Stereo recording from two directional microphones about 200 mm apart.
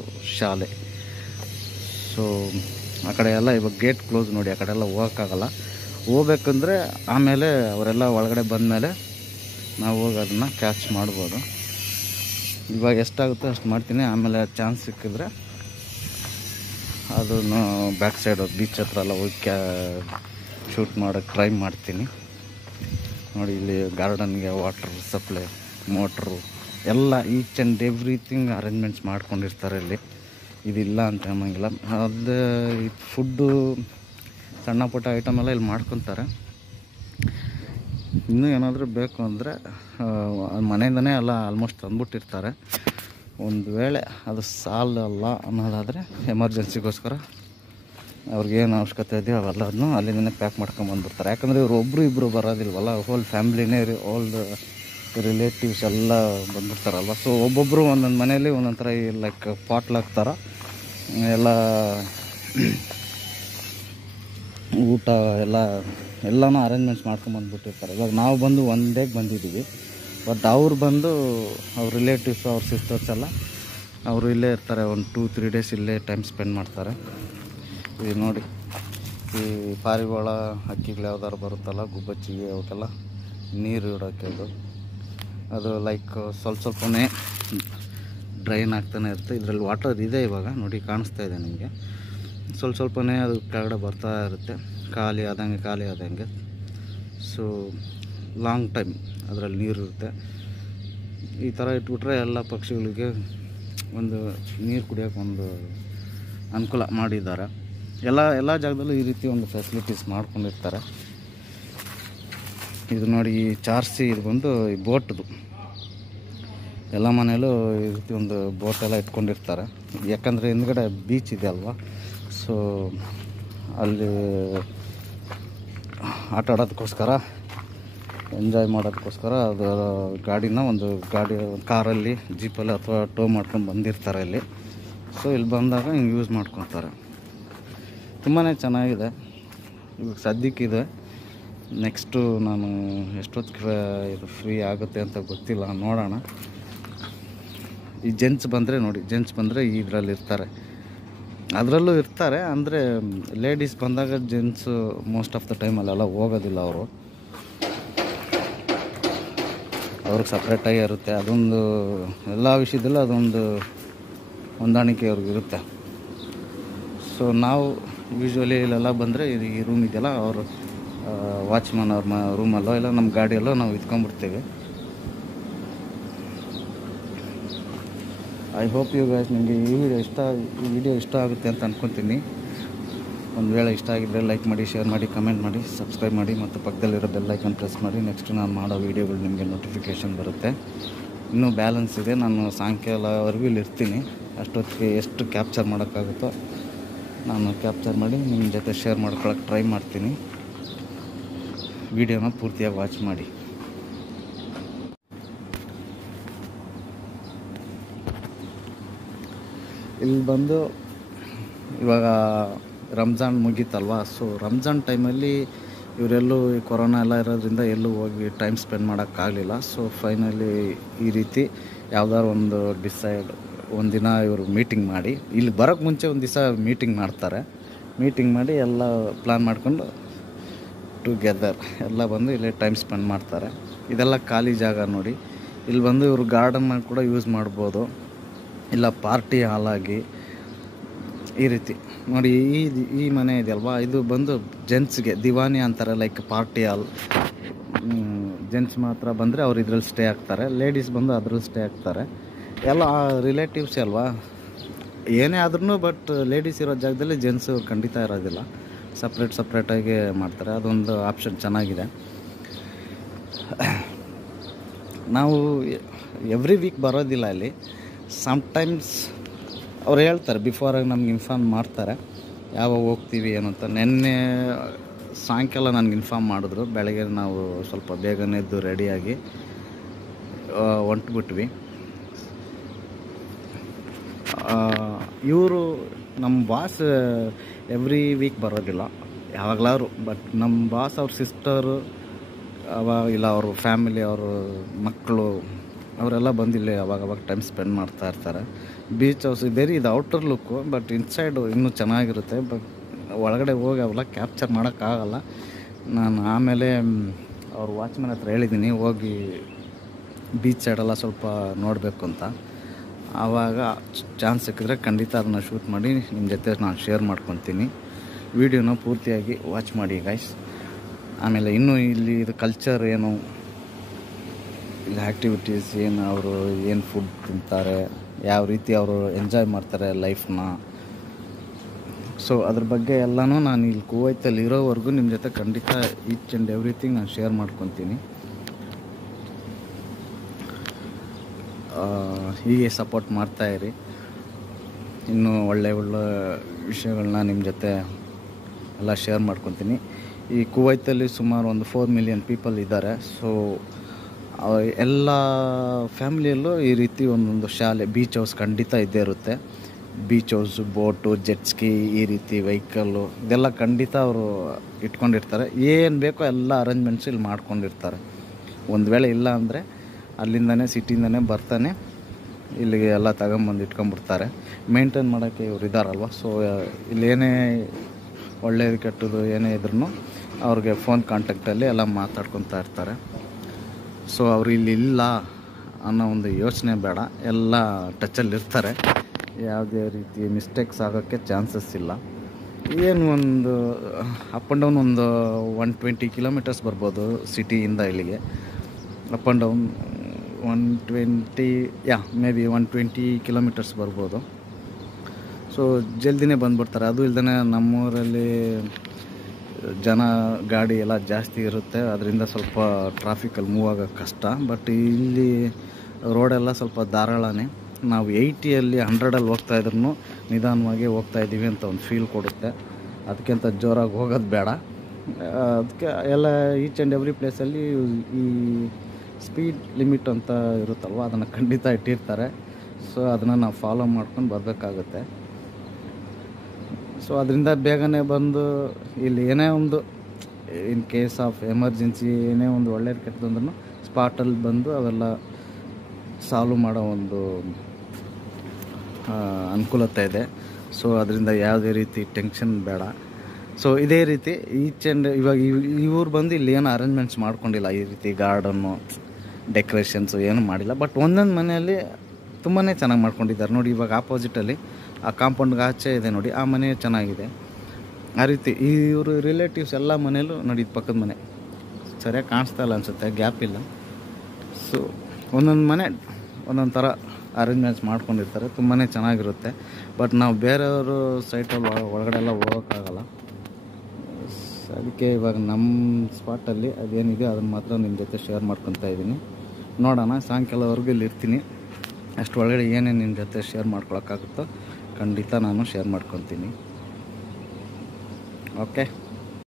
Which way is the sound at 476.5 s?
10° right (ahead or behind).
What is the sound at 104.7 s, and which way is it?
Speech, 20° left (ahead or behind).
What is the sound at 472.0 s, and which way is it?
Speech, 5° left (ahead or behind).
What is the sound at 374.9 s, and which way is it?
Speech, 20° right (ahead or behind).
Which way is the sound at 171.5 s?
5° right (ahead or behind).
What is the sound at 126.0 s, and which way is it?
Speech, 15° right (ahead or behind).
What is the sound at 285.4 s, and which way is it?
A man's voice, centre (ahead or behind).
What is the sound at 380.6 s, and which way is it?
A man's voice, 5° right (ahead or behind).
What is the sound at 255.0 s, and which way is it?
Speech, 5° left (ahead or behind).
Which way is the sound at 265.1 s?
5° right (ahead or behind).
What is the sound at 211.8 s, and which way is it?
A man's voice, 10° right (ahead or behind).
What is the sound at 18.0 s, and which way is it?
Speech, centre (ahead or behind).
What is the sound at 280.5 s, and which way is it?
Speech, 15° left (ahead or behind).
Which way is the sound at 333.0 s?
15° right (ahead or behind).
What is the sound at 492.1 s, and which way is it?
Speech, 5° left (ahead or behind).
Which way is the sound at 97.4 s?
10° left (ahead or behind).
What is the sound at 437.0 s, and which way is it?
Speech, centre (ahead or behind).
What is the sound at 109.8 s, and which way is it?
Speech, 15° left (ahead or behind).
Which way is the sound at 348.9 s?
5° left (ahead or behind).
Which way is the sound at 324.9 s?
Centre (ahead or behind).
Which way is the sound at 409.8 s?
5° left (ahead or behind).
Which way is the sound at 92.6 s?
Centre (ahead or behind).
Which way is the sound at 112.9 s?
Centre (ahead or behind).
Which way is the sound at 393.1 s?
Centre (ahead or behind).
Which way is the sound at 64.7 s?
30° right (ahead or behind).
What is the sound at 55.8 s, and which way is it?
Speech, 10° right (ahead or behind).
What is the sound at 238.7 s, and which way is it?
Speech, centre (ahead or behind).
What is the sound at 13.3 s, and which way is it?
Speech, 15° left (ahead or behind).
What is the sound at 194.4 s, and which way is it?
A man's voice, 10° left (ahead or behind).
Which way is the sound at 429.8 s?
5° left (ahead or behind).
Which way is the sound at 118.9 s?
10° left (ahead or behind).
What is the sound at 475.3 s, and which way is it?
Speech, 5° right (ahead or behind).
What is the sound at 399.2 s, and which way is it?
A man's voice, 5° left (ahead or behind).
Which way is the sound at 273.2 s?
5° left (ahead or behind).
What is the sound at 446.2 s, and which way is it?
Speech, centre (ahead or behind).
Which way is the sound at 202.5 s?
5° right (ahead or behind).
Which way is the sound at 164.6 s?
15° right (ahead or behind).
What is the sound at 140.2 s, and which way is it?
Speech, centre (ahead or behind).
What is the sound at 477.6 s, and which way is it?
A man's voice, 25° right (ahead or behind).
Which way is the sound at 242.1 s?
10° left (ahead or behind).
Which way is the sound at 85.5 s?
10° left (ahead or behind).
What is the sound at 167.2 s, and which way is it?
A man's voice, centre (ahead or behind).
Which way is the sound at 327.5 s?
10° left (ahead or behind).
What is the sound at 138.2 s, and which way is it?
Speech, 5° left (ahead or behind).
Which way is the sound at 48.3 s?
Centre (ahead or behind).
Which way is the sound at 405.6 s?
15° left (ahead or behind).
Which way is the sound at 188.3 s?
10° right (ahead or behind).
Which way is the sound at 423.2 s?
Centre (ahead or behind).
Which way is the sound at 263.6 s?
10° right (ahead or behind).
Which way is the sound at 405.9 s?
5° left (ahead or behind).